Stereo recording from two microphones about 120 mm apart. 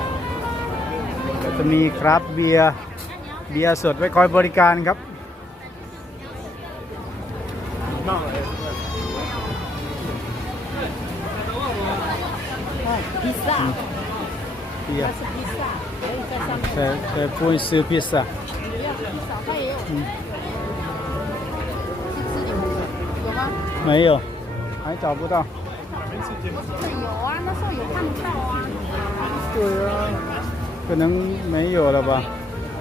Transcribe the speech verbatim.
ก็จะมีคราฟต์เบียร์เบียร์สดไว้คอยบริการครับพิซซ่าเบียร์ใช่ใช่พูดซื้อพิซซ่า没有，还找不到。是有啊，那时候有看到啊。对啊，可能没有了吧。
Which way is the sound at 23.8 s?
45° left (ahead or behind).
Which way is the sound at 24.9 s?
25° left (ahead or behind).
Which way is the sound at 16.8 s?
35° left (ahead or behind).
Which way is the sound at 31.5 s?
30° left (ahead or behind).